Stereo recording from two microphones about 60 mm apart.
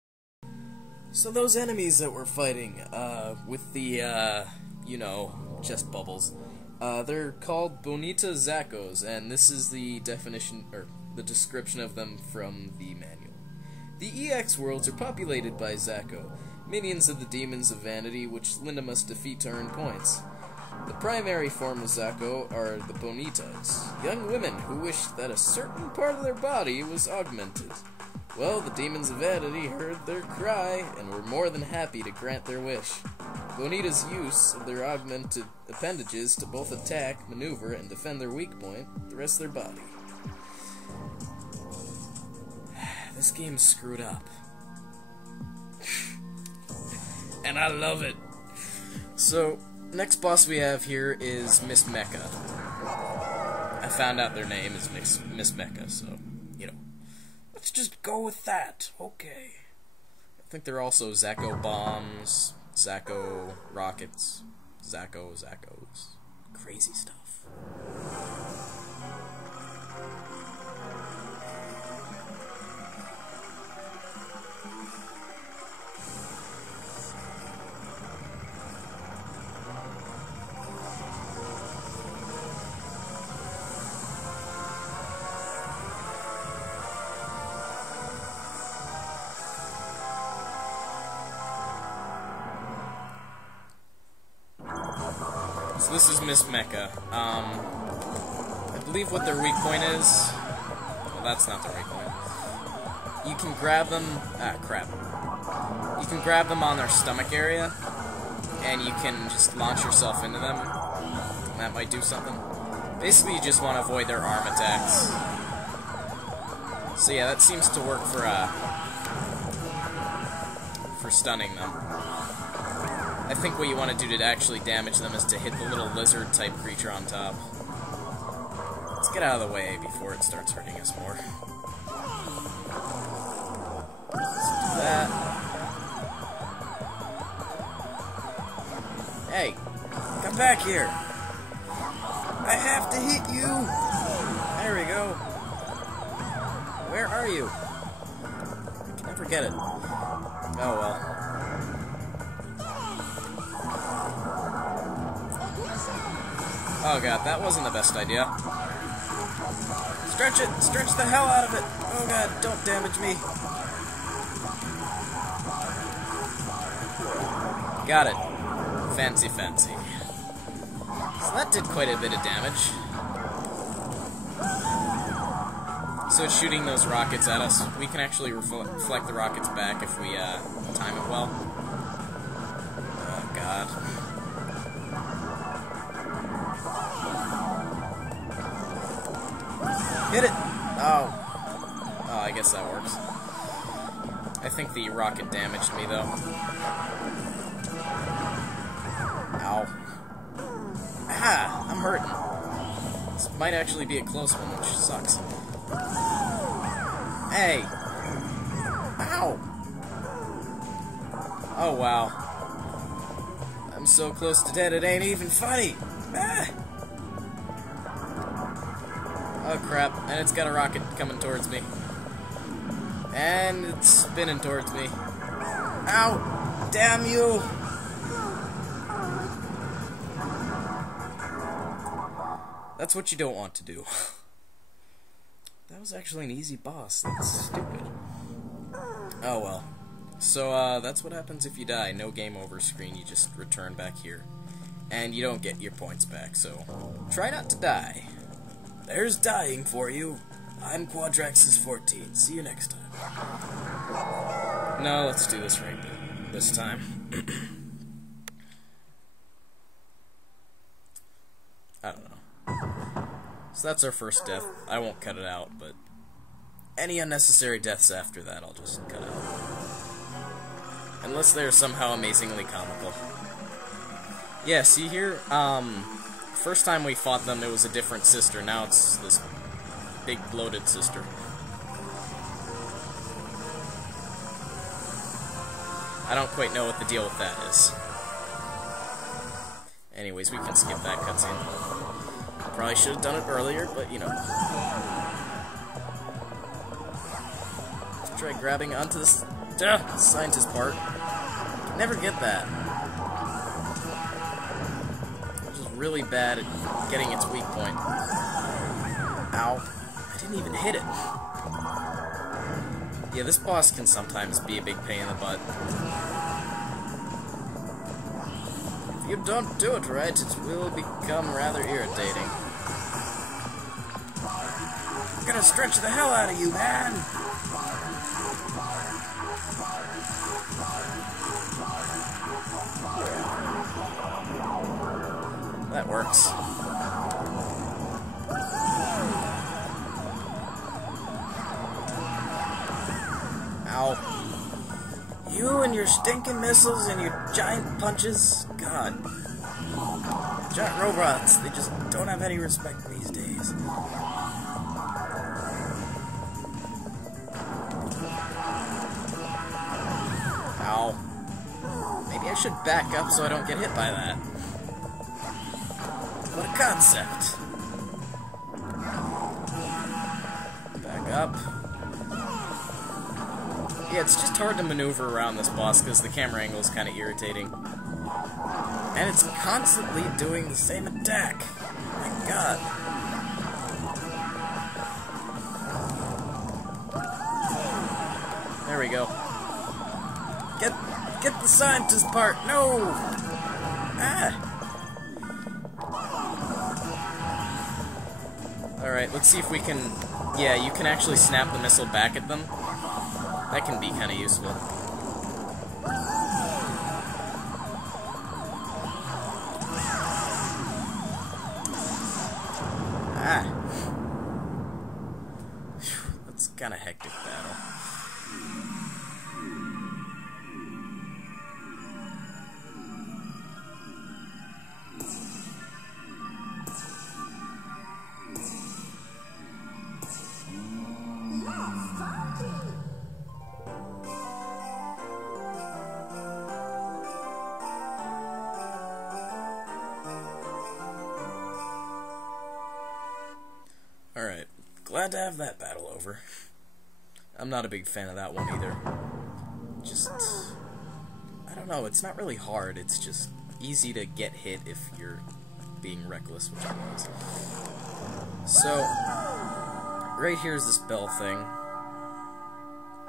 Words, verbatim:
So those enemies that we're fighting, uh, with the, uh, you know, chest bubbles, uh, they're called Bonita Zaccos, and this is the definition, or the description of them from the manual. The E X worlds are populated by Zacco, minions of the Demons of Vanity, which Linda must defeat to earn points. The primary form of Zacco are the Bonitas, young women who wish that a certain part of their body was augmented. Well, the Demons of Vanity heard their cry, and were more than happy to grant their wish. Bonita's use of their augmented appendages to both attack, maneuver, and defend their weak point, the rest of their body. This game's screwed up. And I love it! So, next boss we have here is Miss Mecha. I found out their name is Miss, Miss Mecha, so, you know. Let's just go with that. Okay. I think they're also Zacco bombs, Zacco rockets, Zacco Zaccos. Crazy stuff. So this is Miss Mecha. Um, I believe what their weak point is. Well, that's not their weak point. You can grab them. Ah, crap. You can grab them on their stomach area, and you can just launch yourself into them. That might do something. Basically, you just want to avoid their arm attacks. So yeah, that seems to work for uh, for stunning them. I think what you want to do to actually damage them is to hit the little lizard-type creature on top. Let's get out of the way before it starts hurting us more. Let's do that. Hey, come back here! I have to hit you! There we go. Where are you? I can never get it. Oh well. Oh god, that wasn't the best idea. Stretch it! Stretch the hell out of it! Oh god, don't damage me. Got it. Fancy, fancy. So that did quite a bit of damage. So it's shooting those rockets at us. We can actually reflect the rockets back if we uh, time it well. Oh god. Hit it! Oh. Oh, I guess that works. I think the rocket damaged me, though. Ow. Ah! I'm hurting. This might actually be a close one, which sucks. Hey! Ow! Oh, wow. I'm so close to dead, it ain't even funny! Ah! Oh crap, and it's got a rocket coming towards me. And it's spinning towards me. Ow! Damn you! That's what you don't want to do. That was actually an easy boss. That's stupid. Oh well. So, uh, that's what happens if you die. No game over screen. You just return back here. And you don't get your points back, so try not to die. There's dying for you. I'm Quadraxis fourteen. See you next time. No, let's do this right this time. I don't know. So that's our first death. I won't cut it out, but any unnecessary deaths after that, I'll just cut out. Unless they're somehow amazingly comical. Yeah, see here, um, first time we fought them, it was a different sister. Now it's this big bloated sister. I don't quite know what the deal with that is. Anyways, we can skip that cutscene. Probably should have done it earlier, but you know. Let's try grabbing onto this uh, scientist part. Never get that. I'm just really bad at getting its weak point. Ow. I didn't even hit it. Yeah, this boss can sometimes be a big pain in the butt. If you don't do it right, it will become rather irritating. I'm gonna stretch the hell out of you, man! That works. Ow. You and your stinking missiles and your giant punches. God. Giant robots, they just don't have any respect these days. Ow. Maybe I should back up so I don't get hit by that. What a concept. Back up. Yeah, it's just hard to maneuver around this boss because the camera angle is kind of irritating. And it's constantly doing the same attack. Oh my god. There we go. Get get the scientist part. No! Ah! Alright, let's see if we can... Yeah, you can actually snap the missile back at them. That can be kind of useful. Ah. Whew, that's kind of hectic battle. Alright, glad to have that battle over. I'm not a big fan of that one either. Just... I don't know, it's not really hard, it's just easy to get hit if you're being reckless, which I was. So, right here's this bell thing.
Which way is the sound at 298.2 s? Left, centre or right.
Centre.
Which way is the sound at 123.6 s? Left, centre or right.
Centre.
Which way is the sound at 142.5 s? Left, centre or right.
Centre.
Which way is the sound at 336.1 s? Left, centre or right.
Centre.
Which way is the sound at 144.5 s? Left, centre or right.
Centre.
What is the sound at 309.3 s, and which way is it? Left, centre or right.
Vehicle, centre.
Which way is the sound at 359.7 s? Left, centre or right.
Left.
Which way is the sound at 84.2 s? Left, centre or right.
Left.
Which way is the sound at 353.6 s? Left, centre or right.
Left.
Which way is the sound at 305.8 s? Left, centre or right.
Centre.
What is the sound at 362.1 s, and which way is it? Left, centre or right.
Speech, centre.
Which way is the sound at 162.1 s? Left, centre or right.
Centre.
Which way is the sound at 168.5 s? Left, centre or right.
Centre.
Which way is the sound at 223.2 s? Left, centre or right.
Centre.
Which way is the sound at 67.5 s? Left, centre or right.
Centre.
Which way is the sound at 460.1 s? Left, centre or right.
Centre.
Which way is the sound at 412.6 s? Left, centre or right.
Left.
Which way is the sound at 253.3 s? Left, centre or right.
Centre.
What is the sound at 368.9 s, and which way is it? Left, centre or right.
Music, left.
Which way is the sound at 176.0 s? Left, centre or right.
Centre.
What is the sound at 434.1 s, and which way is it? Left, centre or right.
Music, left.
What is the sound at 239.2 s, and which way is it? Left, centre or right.
Speech, centre.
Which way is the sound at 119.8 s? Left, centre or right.
Left.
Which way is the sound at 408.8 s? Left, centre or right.
Left.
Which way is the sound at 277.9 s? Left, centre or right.
Centre.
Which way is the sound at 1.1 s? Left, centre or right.
Centre.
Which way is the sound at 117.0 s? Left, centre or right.
Centre.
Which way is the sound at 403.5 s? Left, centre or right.
Centre.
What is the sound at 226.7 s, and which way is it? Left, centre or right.
Speech, centre.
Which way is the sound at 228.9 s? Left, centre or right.
Left.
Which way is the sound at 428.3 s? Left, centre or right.
Left.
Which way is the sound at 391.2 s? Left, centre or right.
Centre.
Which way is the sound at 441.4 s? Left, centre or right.
Left.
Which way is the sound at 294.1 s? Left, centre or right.
Left.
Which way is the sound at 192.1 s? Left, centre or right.
Centre.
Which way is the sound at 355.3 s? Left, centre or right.
Left.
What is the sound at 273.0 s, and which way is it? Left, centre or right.
Music, left.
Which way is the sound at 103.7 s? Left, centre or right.
Centre.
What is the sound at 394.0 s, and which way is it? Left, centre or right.
Music, centre.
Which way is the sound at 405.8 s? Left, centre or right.
Left.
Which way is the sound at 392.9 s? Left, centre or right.
Centre.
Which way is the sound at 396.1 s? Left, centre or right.
Left.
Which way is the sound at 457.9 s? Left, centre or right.
Left.